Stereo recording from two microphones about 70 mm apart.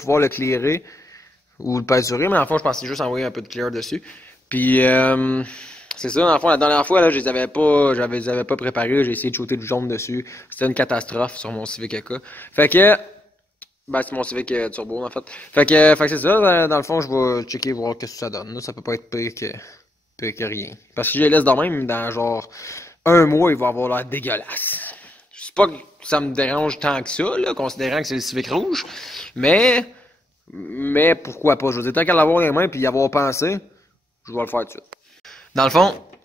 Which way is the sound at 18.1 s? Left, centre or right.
Left.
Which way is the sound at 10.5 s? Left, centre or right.
Left.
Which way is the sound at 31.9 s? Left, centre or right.
Left.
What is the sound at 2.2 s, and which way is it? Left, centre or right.
Speech, left.